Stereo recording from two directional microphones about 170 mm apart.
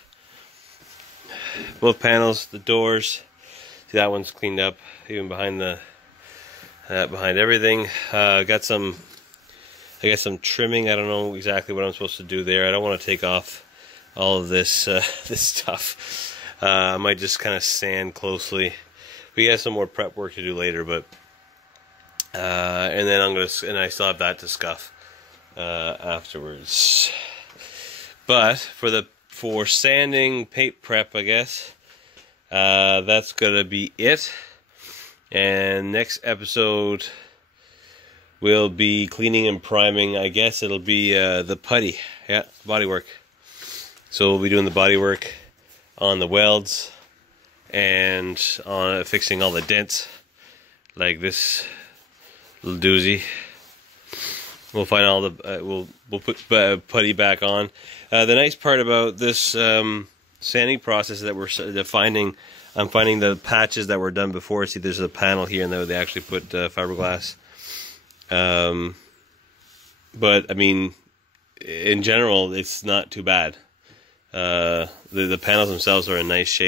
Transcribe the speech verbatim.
Both panels, the doors. See, that one's cleaned up, even behind the uh, behind everything. Uh, got some, I got some trimming. I don't know exactly what I'm supposed to do there. I don't want to take off all of this uh, this stuff. Uh, I might just kind of sand closely. We have some more prep work to do later, but uh, and then I'm gonna and I still have that to scuff uh, afterwards. But for the for sanding, paint prep, I guess uh, that's gonna be it. And next episode will be cleaning and priming. I guess it'll be uh, the putty, yeah, body work. So we'll be doing the body work on the welds and on fixing all the dents, like this little doozy. We'll find all the uh, we'll we'll put uh, putty back on. Uh, the nice part about this um, sanding process is that we're finding I'm finding the patches that were done before. See, there's a panel here, and they actually put uh, fiberglass. Um, but I mean, in general, it's not too bad. Uh, the the panels themselves are in nice shape.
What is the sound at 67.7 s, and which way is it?
Sniff, 25° right (ahead or behind).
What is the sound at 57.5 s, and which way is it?
Speech, 35° right (ahead or behind).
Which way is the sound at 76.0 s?
20° right (ahead or behind).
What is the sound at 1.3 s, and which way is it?
Speech, 25° right (ahead or behind).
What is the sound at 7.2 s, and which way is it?
Speech, 20° right (ahead or behind).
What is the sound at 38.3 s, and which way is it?
Speech, 30° right (ahead or behind).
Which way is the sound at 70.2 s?
35° right (ahead or behind).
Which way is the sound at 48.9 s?
20° right (ahead or behind).